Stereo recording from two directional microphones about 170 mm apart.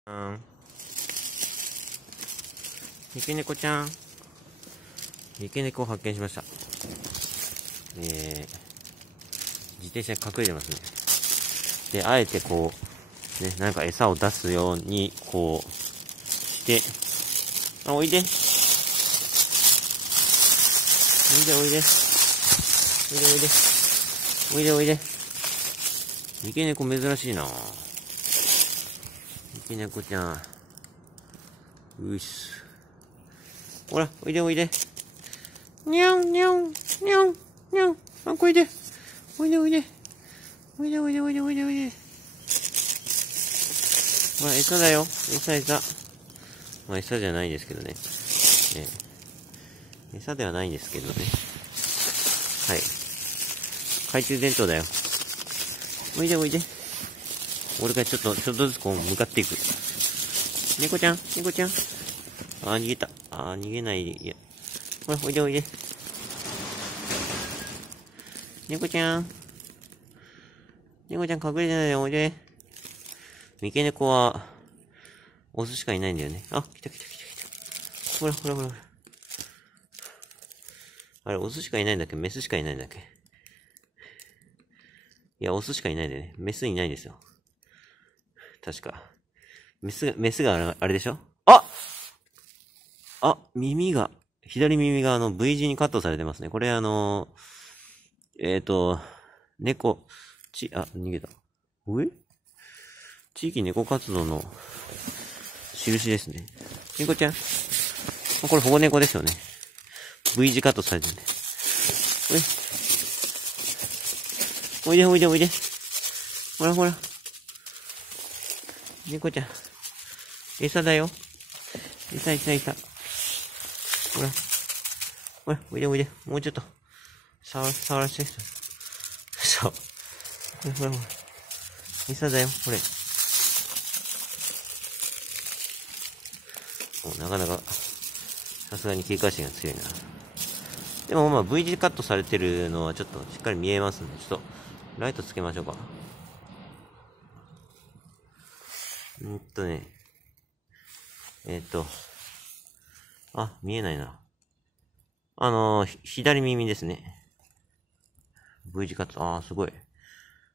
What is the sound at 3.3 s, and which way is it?
Speech, 10° right (ahead or behind).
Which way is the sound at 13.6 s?
5° right (ahead or behind).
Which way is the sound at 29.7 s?
5° right (ahead or behind).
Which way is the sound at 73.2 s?
Centre (ahead or behind).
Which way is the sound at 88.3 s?
Centre (ahead or behind).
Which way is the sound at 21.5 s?
15° right (ahead or behind).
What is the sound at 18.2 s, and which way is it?
Crumpling, 35° right (ahead or behind).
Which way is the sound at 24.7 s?
Centre (ahead or behind).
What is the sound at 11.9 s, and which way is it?
Speech, 10° right (ahead or behind).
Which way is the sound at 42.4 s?
45° right (ahead or behind).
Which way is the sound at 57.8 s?
10° right (ahead or behind).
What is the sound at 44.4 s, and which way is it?
Speech, centre (ahead or behind).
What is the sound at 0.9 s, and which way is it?
Crumpling, 50° right (ahead or behind).